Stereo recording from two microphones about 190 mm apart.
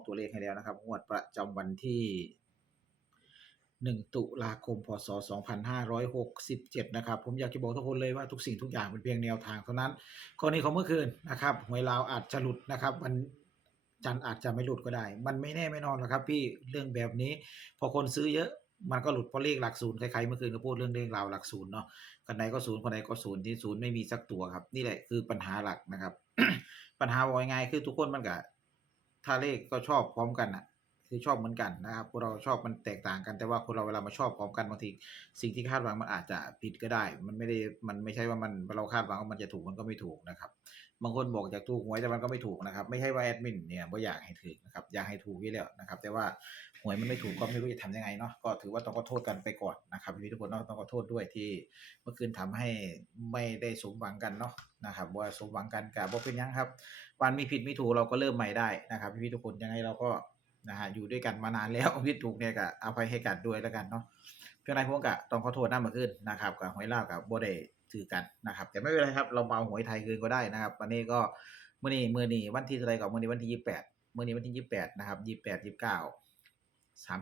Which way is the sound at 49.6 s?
5° right (ahead or behind).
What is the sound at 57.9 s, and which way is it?
Speech, 5° right (ahead or behind).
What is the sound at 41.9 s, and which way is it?
Speech, 15° right (ahead or behind).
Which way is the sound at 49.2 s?
20° right (ahead or behind).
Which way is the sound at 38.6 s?
5° right (ahead or behind).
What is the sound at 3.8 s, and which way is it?
Speech, 5° right (ahead or behind).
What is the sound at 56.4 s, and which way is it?
Speech, 10° right (ahead or behind).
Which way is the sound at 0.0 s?
5° right (ahead or behind).